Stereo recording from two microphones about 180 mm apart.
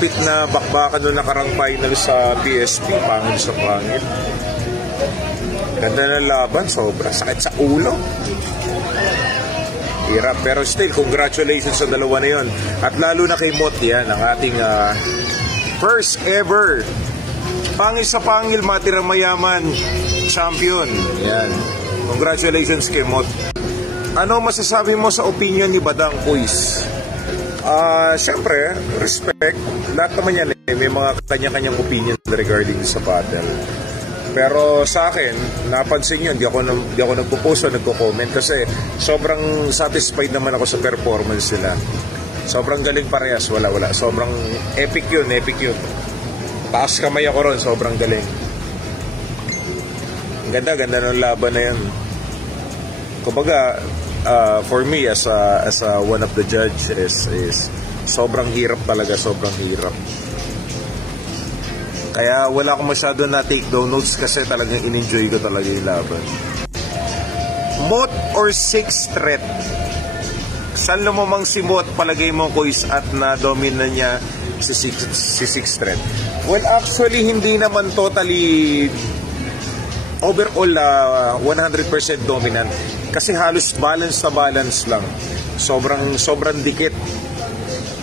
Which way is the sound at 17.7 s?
15° right (ahead or behind).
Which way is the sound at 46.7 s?
Centre (ahead or behind).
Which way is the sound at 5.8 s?
15° right (ahead or behind).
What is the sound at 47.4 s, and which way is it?
A man's voice, 15° right (ahead or behind).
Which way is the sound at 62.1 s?
15° right (ahead or behind).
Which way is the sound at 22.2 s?
15° right (ahead or behind).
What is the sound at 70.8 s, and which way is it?
A man's voice, 15° right (ahead or behind).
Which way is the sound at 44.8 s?
10° right (ahead or behind).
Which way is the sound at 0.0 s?
20° right (ahead or behind).